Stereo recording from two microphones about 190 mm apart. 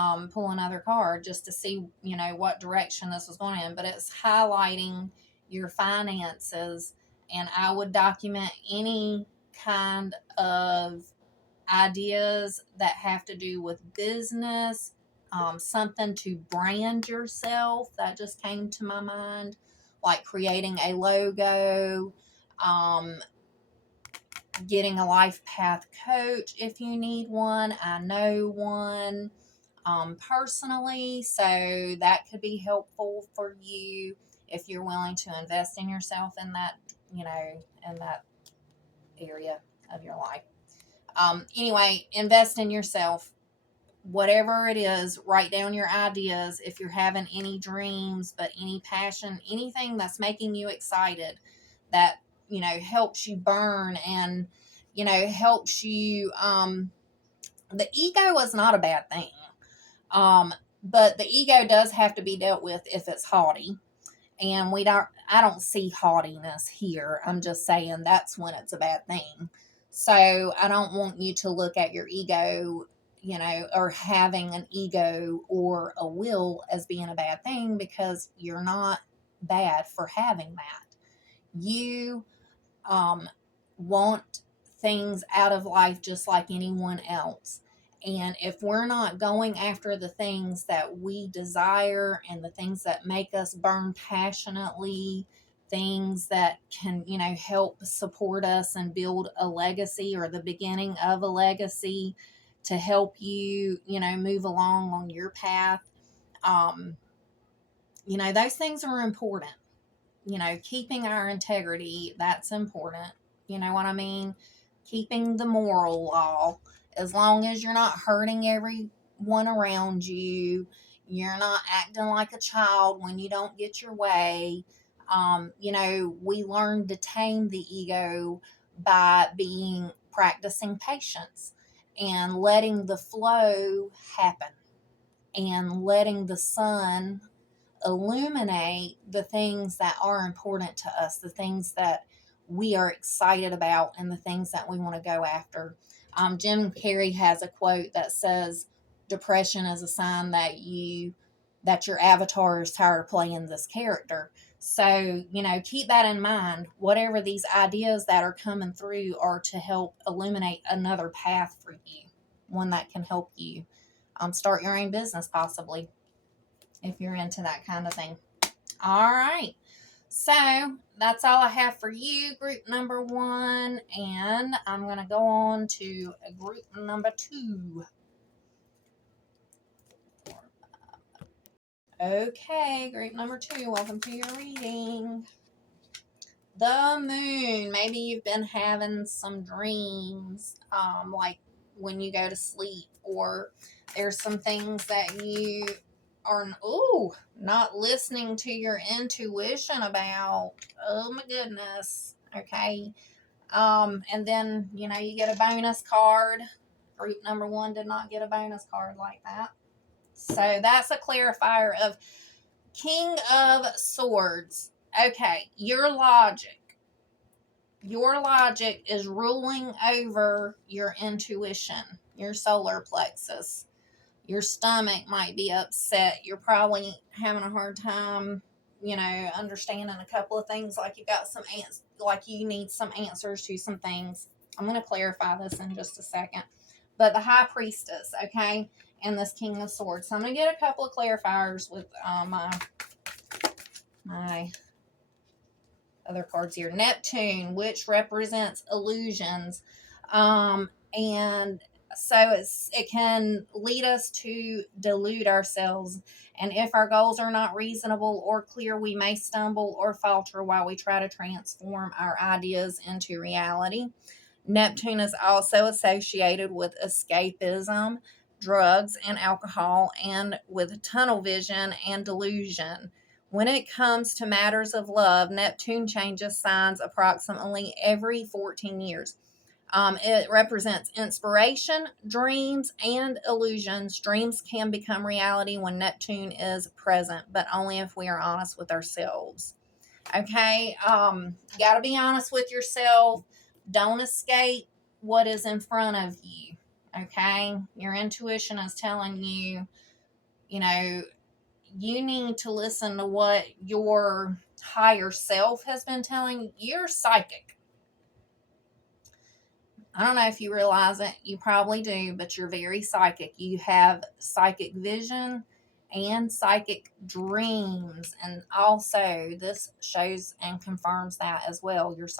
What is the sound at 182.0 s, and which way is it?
Speech, 20° right (ahead or behind).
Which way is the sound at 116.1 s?
20° right (ahead or behind).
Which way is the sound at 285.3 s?
30° right (ahead or behind).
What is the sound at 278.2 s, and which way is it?
A woman's voice, 15° right (ahead or behind).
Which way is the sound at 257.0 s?
15° right (ahead or behind).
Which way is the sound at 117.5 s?
40° right (ahead or behind).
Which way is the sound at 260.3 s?
20° right (ahead or behind).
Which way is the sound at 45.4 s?
15° right (ahead or behind).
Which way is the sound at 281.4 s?
30° right (ahead or behind).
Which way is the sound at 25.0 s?
15° right (ahead or behind).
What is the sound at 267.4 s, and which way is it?
Speech, 35° right (ahead or behind).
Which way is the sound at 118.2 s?
15° right (ahead or behind).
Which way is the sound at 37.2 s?
20° right (ahead or behind).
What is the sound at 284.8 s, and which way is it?
A woman's voice, 10° right (ahead or behind).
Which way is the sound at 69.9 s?
20° right (ahead or behind).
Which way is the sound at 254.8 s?
20° right (ahead or behind).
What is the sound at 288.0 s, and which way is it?
A woman's voice, 10° right (ahead or behind).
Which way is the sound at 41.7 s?
15° right (ahead or behind).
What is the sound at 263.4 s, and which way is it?
Speech, 15° right (ahead or behind).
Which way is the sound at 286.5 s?
10° right (ahead or behind).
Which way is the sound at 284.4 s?
30° right (ahead or behind).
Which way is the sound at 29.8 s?
20° right (ahead or behind).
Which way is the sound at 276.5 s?
25° right (ahead or behind).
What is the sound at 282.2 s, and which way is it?
Speech, 30° right (ahead or behind).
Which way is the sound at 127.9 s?
15° right (ahead or behind).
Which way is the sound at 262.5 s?
35° right (ahead or behind).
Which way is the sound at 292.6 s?
35° right (ahead or behind).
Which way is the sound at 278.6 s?
35° right (ahead or behind).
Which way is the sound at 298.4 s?
30° right (ahead or behind).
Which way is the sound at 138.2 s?
15° right (ahead or behind).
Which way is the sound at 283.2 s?
10° right (ahead or behind).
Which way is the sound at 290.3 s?
35° right (ahead or behind).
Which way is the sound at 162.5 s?
15° right (ahead or behind).